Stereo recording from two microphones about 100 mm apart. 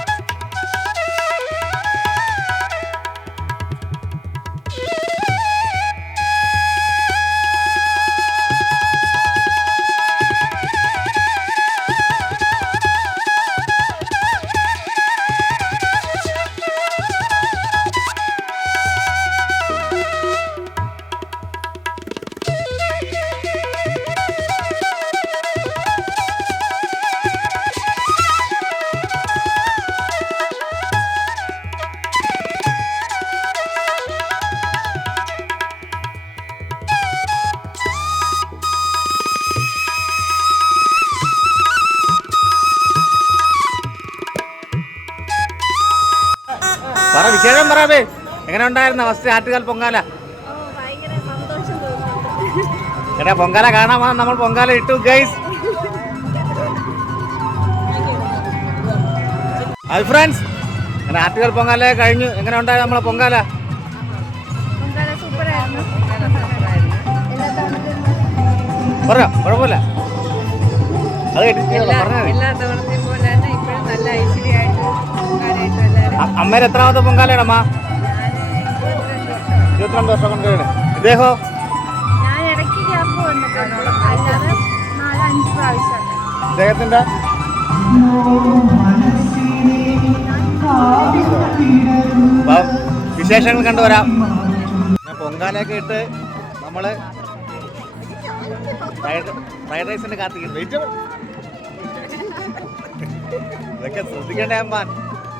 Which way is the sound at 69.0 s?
10° left (ahead or behind).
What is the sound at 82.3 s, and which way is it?
Music, 20° left (ahead or behind).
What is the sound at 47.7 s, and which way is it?
A man's voice, centre (ahead or behind).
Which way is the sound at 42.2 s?
Centre (ahead or behind).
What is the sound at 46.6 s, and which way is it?
Music, 35° right (ahead or behind).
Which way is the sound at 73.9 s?
10° left (ahead or behind).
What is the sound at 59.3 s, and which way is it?
Fowl, centre (ahead or behind).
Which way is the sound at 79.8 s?
15° left (ahead or behind).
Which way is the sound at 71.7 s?
5° right (ahead or behind).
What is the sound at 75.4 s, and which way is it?
Music, 30° left (ahead or behind).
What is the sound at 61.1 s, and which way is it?
A man's voice, 10° left (ahead or behind).